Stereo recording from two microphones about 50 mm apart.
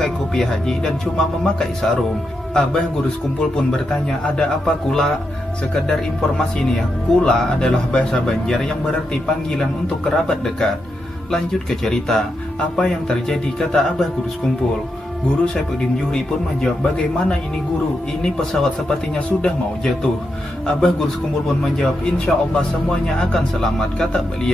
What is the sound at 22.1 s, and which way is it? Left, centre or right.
Speech, centre.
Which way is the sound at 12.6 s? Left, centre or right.
Centre.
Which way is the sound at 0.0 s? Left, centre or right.
Centre.